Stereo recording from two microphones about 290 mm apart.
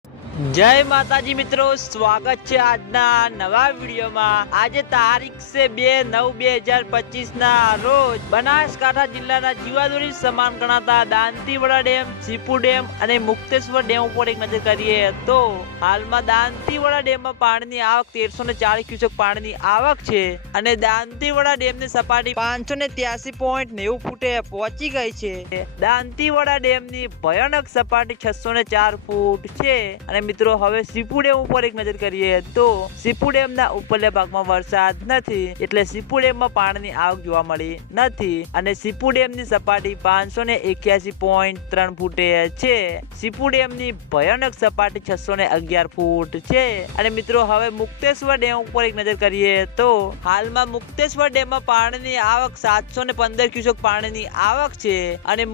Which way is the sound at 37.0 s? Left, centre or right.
Left.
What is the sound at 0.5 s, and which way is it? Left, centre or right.
Speech, left.